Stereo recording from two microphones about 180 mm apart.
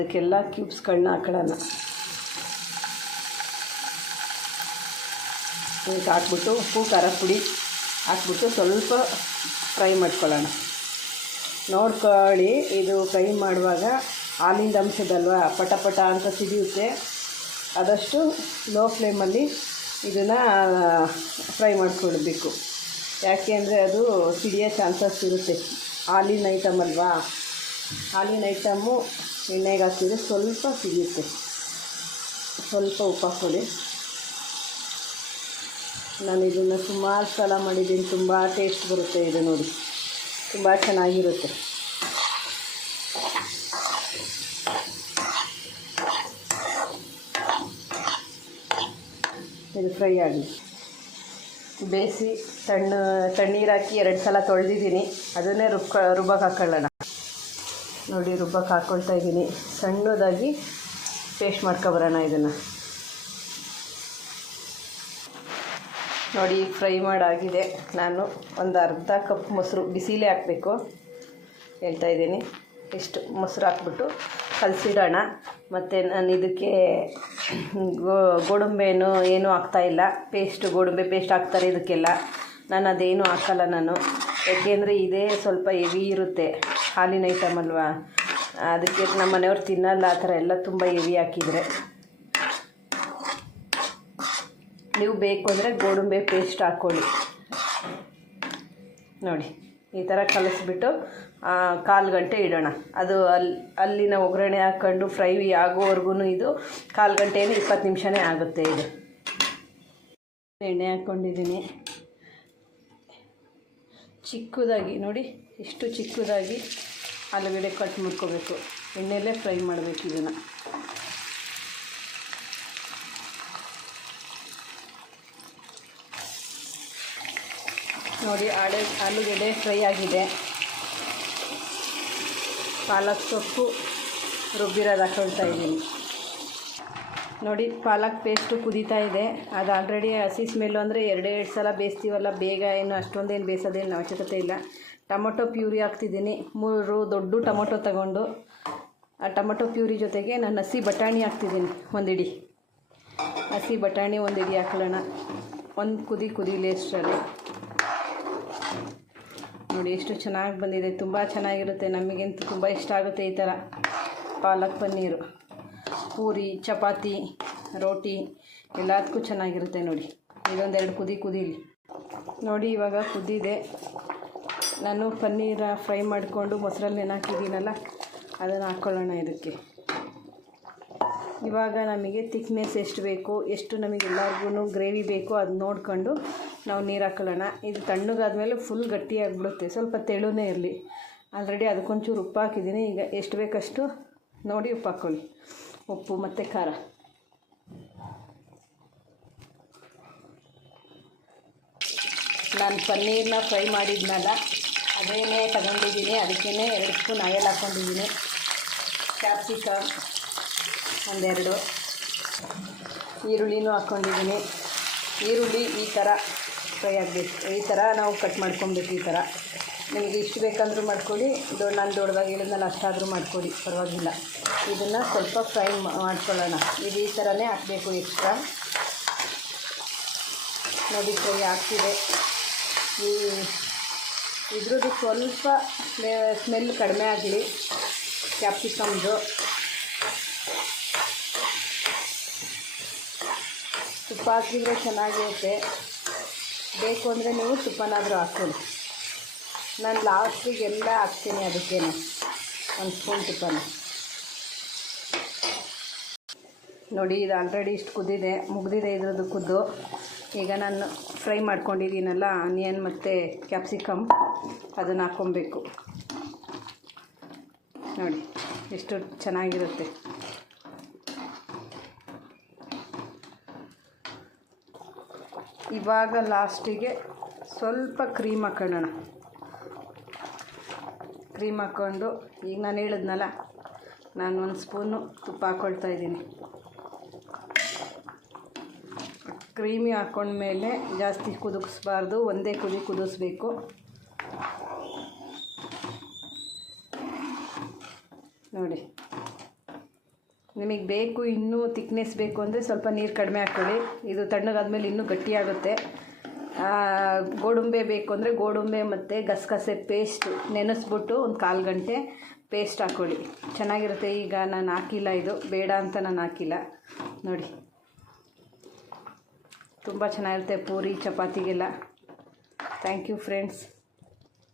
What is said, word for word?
ಅದಕ್ಕೆಲ್ಲ ಕ್ಯೂಬ್ಸ್ಗಳನ್ನ ಹಾಕೊಳ್ಳೋಣ. ಇದಕ್ಕೆ ಹಾಕ್ಬಿಟ್ಟು ಉಪ್ಪು ಖಾರ ಪುಡಿ ಹಾಕ್ಬಿಟ್ಟು ಸ್ವಲ್ಪ ಫ್ರೈ ಮಾಡ್ಕೊಳ್ಳೋಣ. ನೋಡ್ಕೊಳ್ಳಿ, ಇದು ಫ್ರೈ ಮಾಡುವಾಗ ಹಾಲಿಂದ ಅಂಶದಲ್ವ ಪಟ ಪಟ ಅಂತ ಸಿಡಿಯುತ್ತೆ. ಆದಷ್ಟು ಲೋ ಫ್ಲೇಮಲ್ಲಿ ಇದನ್ನು ಫ್ರೈ ಮಾಡ್ಕೊಳ್ಬೇಕು. ಯಾಕೆ ಅಂದರೆ ಅದು ಸಿಡಿಯೋ ಚಾನ್ಸಸ್ ಇರುತ್ತೆ. ಹಾಲಿನ ಐಟಮ್ ಅಲ್ವಾ, ಹಾಲಿನ ಐಟಮ್ಮು ಎಣ್ಣೆಗೆ ಹಾಕಿದ್ರೆ ಸ್ವಲ್ಪ ಸಿಡಿಯುತ್ತೆ. ಸ್ವಲ್ಪ ಉಪ್ಪು ಹಾಕ್ಕೊಳ್ಳಿ. ನಾನು ಇದನ್ನು ಸುಮಾರು ಸಲ ಮಾಡಿದ್ದೀನಿ, ತುಂಬ ಟೇಸ್ಟ್ ಬರುತ್ತೆ. ಇದು ನೋಡಿ ತುಂಬ ಚೆನ್ನಾಗಿರುತ್ತೆ. ಇದು ಫ್ರೈ ಆಗಿ ಬೇಯಿಸಿ ತಣ್ಣ ತಣ್ಣೀರು ಹಾಕಿ ಎರಡು ಸಲ ತೊಳೆದಿದ್ದೀನಿ. ಅದನ್ನೇ ರುಬ್ಬ ರುಬ್ಬಕ್ಕೆ ಹಾಕ್ಕೊಳ್ಳೋಣ. ನೋಡಿ ರುಬ್ಬಕ್ಕೆ ಹಾಕ್ಕೊಳ್ತಾ ಇದ್ದೀನಿ. ಸಣ್ಣದಾಗಿ ಪೇಸ್ಟ್ ಮಾಡ್ಕೊಬರೋಣ ಇದನ್ನು. ನೋಡಿ ಫ್ರೈ ಮಾಡಾಗಿದೆ. ನಾನು ಒಂದು ಅರ್ಧ ಕಪ್ ಮೊಸರು, ಬಿಸಿಲೇ ಹಾಕಬೇಕು ಹೇಳ್ತಾ ಇದ್ದೀನಿ. ಇಷ್ಟು ಮೊಸರು ಹಾಕ್ಬಿಟ್ಟು ಕಲಸಿಡೋಣ. ಮತ್ತು ನಾನು ಇದಕ್ಕೆ ಗೋ ಗೋಡಂಬಿಯನ್ನು ಏನೂ ಹಾಕ್ತಾಯಿಲ್ಲ. ಪೇಸ್ಟು ಗೋಡಂಬಿ ಪೇಸ್ಟ್ ಹಾಕ್ತಾರೆ ಇದಕ್ಕೆಲ್ಲ. ನಾನು ಅದೇನು ಹಾಕಲ್ಲ ನಾನು, ಯಾಕೆಂದರೆ ಇದೇ ಸ್ವಲ್ಪ ಹೆವಿ ಇರುತ್ತೆ, ಹಾಲಿನ ಐಟಮ್ ಅಲ್ವಾ. ಅದಕ್ಕೆ ನಮ್ಮ ಮನೆಯವ್ರು ತಿನ್ನಲ್ಲ ಆ ಥರ ಎಲ್ಲ ತುಂಬ ಹೆವಿ ಹಾಕಿದರೆ. ನೀವು ಬೇಕು ಅಂದರೆ ಗೋಡಂಬಿ ಪೇಸ್ಟ್ ಹಾಕ್ಕೊಳ್ಳಿ. ನೋಡಿ ಈ ಥರ ಕಲಿಸ್ಬಿಟ್ಟು ಕಾಲು ಗಂಟೆ ಇಡೋಣ. ಅದು ಅಲ್ಲಿ ಅಲ್ಲಿನ ಒಗ್ಗರಣೆ ಹಾಕ್ಕೊಂಡು ಫ್ರೈ ಆಗೋವರೆಗೂ ಇದು ಕಾಲು ಗಂಟೆಯಲ್ಲಿ ಇಪ್ಪತ್ತು ನಿಮಿಷವೇ ಆಗುತ್ತೆ. ಇದು ಎಣ್ಣೆ ಹಾಕ್ಕೊಂಡಿದ್ದೀನಿ. ಚಿಕ್ಕದಾಗಿ ನೋಡಿ, ಇಷ್ಟು ಚಿಕ್ಕದಾಗಿ ಆಲೂಗಡ್ಡೆ ಕಟ್ ಮಾಡ್ಕೋಬೇಕು. ಎಣ್ಣೆಯಲ್ಲೇ ಫ್ರೈ ಮಾಡಬೇಕು ಇದನ್ನು. ನೋಡಿ ಆಡೆ ಆಲೂಗಡ್ಡೆ ಫ್ರೈ ಆಗಿದೆ. ಪಾಲಕ್ ಸೊಪ್ಪು ರುಬ್ಬಿರೋದು ಹಾಕ್ಕೊಳ್ತಾ ಇದ್ದೀನಿ. ನೋಡಿ ಪಾಲಕ್ ಪೇಸ್ಟು ಕುದೀತಾ ಇದೆ. ಅದು ಆಲ್ರೆಡಿ ಹಸಿ ಸ್ಮೆಲ್ಲು ಅಂದರೆ ಎರಡೇ ಎರಡು ಸಲ ಬೇಯಿಸ್ತೀವಲ್ಲ, ಬೇಗ ಏನು ಅಷ್ಟೊಂದೇನು ಬೇಯಿಸೋದೇನು ಅವಶ್ಯಕತೆ ಇಲ್ಲ. ಟೊಮೊಟೊ ಪ್ಯೂರಿ ಹಾಕ್ತಿದ್ದೀನಿ. ಮೂರು ದೊಡ್ಡ ಟೊಮೊಟೊ ತಗೊಂಡು ಆ ಟೊಮೊಟೊ ಪ್ಯೂರಿ ಜೊತೆಗೆ ನಾನು ಹಸಿ ಬಟಾಣಿ ಹಾಕ್ತಿದ್ದೀನಿ. ಒಂದಿಡಿ ಹಸಿ ಬಟಾಣಿ ಒಂದಿಡಿ ಹಾಕ್ಕೊಳ್ಳೋಣ. ಒಂದು ಕುದಿ ಕುದೀಲಿ ಅಷ್ಟರಲ್ಲಿ. ನೋಡಿ ಎಷ್ಟು ಚೆನ್ನಾಗಿ ಬಂದಿದೆ, ತುಂಬ ಚೆನ್ನಾಗಿರುತ್ತೆ. ನಮಗಂತೂ ತುಂಬ ಇಷ್ಟ ಆಗುತ್ತೆ ಈ ಥರ ಪಾಲಕ್ ಪನ್ನೀರು. ಪೂರಿ, ಚಪಾತಿ, ರೋಟಿ ಎಲ್ಲದಕ್ಕೂ ಚೆನ್ನಾಗಿರುತ್ತೆ. ನೋಡಿ ಇದೊಂದೆರಡು ಕುದಿ ಕುದೀಲಿ. ನೋಡಿ ಇವಾಗ ಕುದ್ದಿದೆ. ನಾನು ಪನ್ನೀರ ಫ್ರೈ ಮಾಡಿಕೊಂಡು ಮೊಸರಲ್ಲಿ ನೆನೆ ಹಾಕಿದ್ದೀನಲ್ಲ, ಅದನ್ನು ಹಾಕ್ಕೊಳ್ಳೋಣ ಇದಕ್ಕೆ. ಇವಾಗ ನಮಗೆ ತಿಕ್ನೆಸ್ ಎಷ್ಟು ಬೇಕು, ಎಷ್ಟು ನಮಗೆ ಎಲ್ಲರಿಗೂ ಗ್ರೇವಿ ಬೇಕೋ ಅದು ನೋಡ್ಕೊಂಡು ನಾವು ನೀರು ಹಾಕೊಳ್ಳೋಣ. ಇದು ತಣ್ಣಗಾದ್ಮೇಲೆ ಫುಲ್ ಗಟ್ಟಿಯಾಗಿಬಿಡುತ್ತೆ, ಸ್ವಲ್ಪ ತೆಳುನೇ ಇರಲಿ. ಆಲ್ರೆಡಿ ಅದಕ್ಕೊಂಚೂರು ಉಪ್ಪು ಹಾಕಿದ್ದೀನಿ. ಈಗ ಎಷ್ಟು ಬೇಕಷ್ಟು ನೋಡಿ ಉಪ್ಪು ಹಾಕ್ಕೊಳ್ಳಿ, ಉಪ್ಪು ಮತ್ತು ಖಾರ. ನಾನು ಪನ್ನೀರನ್ನ ಫ್ರೈ ಮಾಡಿದ್ನಲ್ಲ ಅದೇನೇ ತಗೊಂಡಿದ್ದೀನಿ, ಅದಕ್ಕೇ ಎರಡು ಸ್ಪೂನ್ ಆಯಿಲ್ ಹಾಕ್ಕೊಂಡಿದ್ದೀನಿ. ಕ್ಯಾಪ್ಸಿಕಮ್ ಒಂದೆರಡು, ಈರುಳ್ಳಿನೂ ಹಾಕ್ಕೊಂಡಿದ್ದೀನಿ. ಈರುಳ್ಳಿ ಈ ಥರ ಫ್ರೈ ಆಗಬೇಕು, ಈ ಥರ ನಾವು ಕಟ್ ಮಾಡ್ಕೊಬೇಕು. ಈ ಥರ ನಿಮಗೆ ಇಷ್ಟು ಬೇಕಂದ್ರೂ ಮಾಡ್ಕೊಳ್ಳಿ, ದೊಡ್ಡ ನಾನು ದೊಡ್ಡದಾಗಿ ಹೇಳಿದ್ನಲ್ಲ ಅಷ್ಟಾದರೂ ಮಾಡ್ಕೊಳ್ಳಿ, ಪರವಾಗಿಲ್ಲ. ಇದನ್ನು ಸ್ವಲ್ಪ ಫ್ರೈ ಮಾಡ್ಕೊಳ್ಳೋಣ. ಇದು ಈ ಥರನೇ ಹಾಕಬೇಕು ಎಕ್ಸ್ಟ್ರಾ. ನೋಡಿ ಫ್ರೈ ಆಗ್ತಿದೆ. ಈ ಇದ್ರದ್ದು ಸ್ವಲ್ಪ ಸ್ಮೆಲ್ ಕಡಿಮೆ ಆಗಲಿ ಕ್ಯಾಪ್ಸಿಕಮ್ದು. ತುಪ್ಪ ಹಾಕಿದರೆ ಚೆನ್ನಾಗಿರುತ್ತೆ. ಬೇಕು ಅಂದರೆ ನೀವು ತುಪ್ಪನಾದರೂ ಹಾಕ್ಕೊಳ್ಳಿ. ನಾನು ಲಾಸ್ಟಿಗೆಲ್ಲ ಹಾಕ್ತೀನಿ, ಅದಕ್ಕೇನೆ ಒಂದು ಸ್ಪೂನ್ ತುಪ್ಪನ. ನೋಡಿ ಇದು ಆಲ್ರೆಡಿ ಇಷ್ಟು ಕುದ್ದಿದೆ, ಮುಗಿದಿದೆ ಇದ್ರದ್ದು ಕುದ್ದು. ಈಗ ನಾನು ಫ್ರೈ ಮಾಡ್ಕೊಂಡಿದ್ದೀನಲ್ಲ ಆನಿಯನ್ ಮತ್ತು ಕ್ಯಾಪ್ಸಿಕಮ್, ಅದನ್ನು ಹಾಕ್ಕೊಬೇಕು. ನೋಡಿ ಎಷ್ಟು ಚೆನ್ನಾಗಿರುತ್ತೆ. ಇವಾಗ ಲಾಸ್ಟಿಗೆ ಸ್ವಲ್ಪ ಕ್ರೀಮ್ ಹಾಕೊಳ್ಳೋಣ. ಕ್ರೀಮ್ ಹಾಕ್ಕೊಂಡು ಈಗ ನಾನು ಹೇಳಿದ್ನಲ್ಲ, ನಾನು ಒಂದು ಸ್ಪೂನು ತುಪ್ಪ ಹಾಕ್ಕೊಳ್ತಾ ಇದ್ದೀನಿ. ಕ್ರೀಮಿ ಹಾಕ್ಕೊಂಡ್ಮೇಲೆ ಜಾಸ್ತಿ ಕುದಿಸ್ಬಾರ್ದು, ಒಂದೇ ಕುದಿ ಕುದಿಸ್ಬೇಕು. ನೋಡಿ ನಿಮಗೆ ಬೇಕು ಇನ್ನೂ ತಿಕ್ನೆಸ್ ಬೇಕು ಅಂದರೆ ಸ್ವಲ್ಪ ನೀರು ಕಡಿಮೆ ಹಾಕ್ಕೊಳ್ಳಿ. ಇದು ತಣ್ಣಗಾದ್ಮೇಲೆ ಇನ್ನೂ ಗಟ್ಟಿಯಾಗುತ್ತೆ. ಗೋಡಂಬಿ ಬೇಕು ಅಂದರೆ ಗೋಡಂಬಿ ಮತ್ತು ಗಸಗಸೆ ಪೇಸ್ಟು ನೆನೆಸ್ಬಿಟ್ಟು ಒಂದು ಕಾಲು ಗಂಟೆ ಪೇಸ್ಟ್ ಹಾಕ್ಕೊಳ್ಳಿ, ಚೆನ್ನಾಗಿರುತ್ತೆ. ಈಗ ನಾನು ಹಾಕಿಲ್ಲ, ಇದು ಬೇಡ ಅಂತ ನಾನು ಹಾಕಿಲ್ಲ. ನೋಡಿ ತುಂಬ ಚೆನ್ನಾಗಿರುತ್ತೆ ಪೂರಿ ಚಪಾತಿಗೆಲ್ಲ. Thank you friends.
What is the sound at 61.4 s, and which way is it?
Speech, 20° left (ahead or behind).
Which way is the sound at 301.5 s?
15° left (ahead or behind).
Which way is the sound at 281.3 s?
15° left (ahead or behind).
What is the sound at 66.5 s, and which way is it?
A woman's voice, 15° left (ahead or behind).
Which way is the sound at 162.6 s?
20° left (ahead or behind).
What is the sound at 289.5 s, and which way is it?
Speech, 15° left (ahead or behind).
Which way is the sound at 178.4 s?
20° left (ahead or behind).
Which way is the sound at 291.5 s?
15° left (ahead or behind).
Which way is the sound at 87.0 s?
10° left (ahead or behind).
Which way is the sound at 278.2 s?
15° left (ahead or behind).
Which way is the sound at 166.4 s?
25° left (ahead or behind).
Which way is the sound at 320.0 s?
15° left (ahead or behind).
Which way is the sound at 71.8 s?
15° left (ahead or behind).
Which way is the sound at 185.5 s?
20° left (ahead or behind).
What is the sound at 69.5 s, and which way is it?
Speech, 15° left (ahead or behind).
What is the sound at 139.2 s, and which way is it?
Speech, 15° left (ahead or behind).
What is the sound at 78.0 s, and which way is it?
Speech, 10° left (ahead or behind).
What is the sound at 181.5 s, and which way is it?
Speech, 20° left (ahead or behind).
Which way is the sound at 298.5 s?
15° left (ahead or behind).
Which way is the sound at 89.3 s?
10° left (ahead or behind).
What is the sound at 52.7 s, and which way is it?
A woman's voice, 15° left (ahead or behind).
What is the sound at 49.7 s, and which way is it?
Speech, 20° left (ahead or behind).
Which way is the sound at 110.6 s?
25° left (ahead or behind).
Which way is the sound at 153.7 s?
25° left (ahead or behind).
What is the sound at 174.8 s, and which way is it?
Speech, 25° left (ahead or behind).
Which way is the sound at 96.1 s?
10° left (ahead or behind).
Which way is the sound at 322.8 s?
15° left (ahead or behind).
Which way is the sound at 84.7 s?
10° left (ahead or behind).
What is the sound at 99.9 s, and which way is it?
A woman's voice, 10° left (ahead or behind).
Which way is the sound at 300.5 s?
15° left (ahead or behind).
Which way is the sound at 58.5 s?
20° left (ahead or behind).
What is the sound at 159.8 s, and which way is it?
Speech, 20° left (ahead or behind).